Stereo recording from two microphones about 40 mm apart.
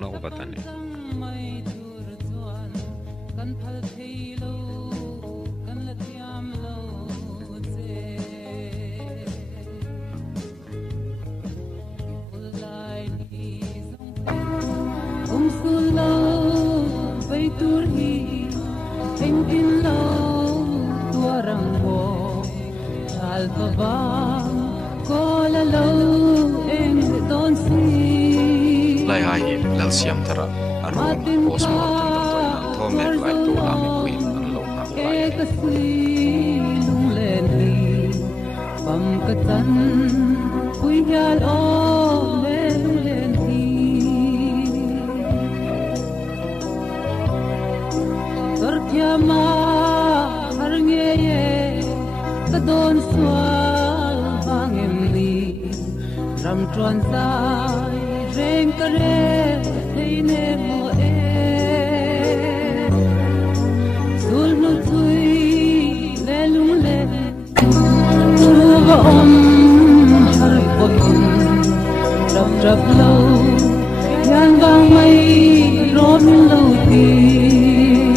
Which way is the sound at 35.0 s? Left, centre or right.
Centre.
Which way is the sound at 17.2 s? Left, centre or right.
Left.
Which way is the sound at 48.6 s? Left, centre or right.
Left.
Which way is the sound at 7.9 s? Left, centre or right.
Centre.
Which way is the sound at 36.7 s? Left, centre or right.
Left.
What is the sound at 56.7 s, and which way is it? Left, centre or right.
Music, left.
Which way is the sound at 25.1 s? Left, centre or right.
Left.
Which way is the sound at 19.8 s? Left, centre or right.
Left.